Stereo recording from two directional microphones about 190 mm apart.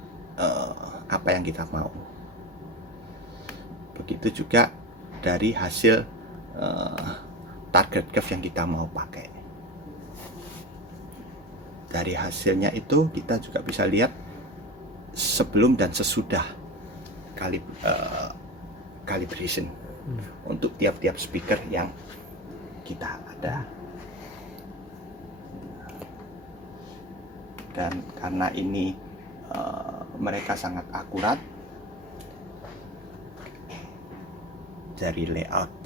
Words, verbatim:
uh, apa yang kita mau. Begitu juga dari hasil uh, target curve yang kita mau pakai. Dari hasilnya itu kita juga bisa lihat sebelum dan sesudah kalib, uh, calibration hmm. untuk tiap-tiap speaker yang kita ada. Dan karena ini uh, mereka sangat akurat dari layout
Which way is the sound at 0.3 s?
65° right (ahead or behind).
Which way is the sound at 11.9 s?
60° right (ahead or behind).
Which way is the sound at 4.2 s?
65° right (ahead or behind).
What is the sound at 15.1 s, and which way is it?
Speech, 60° right (ahead or behind).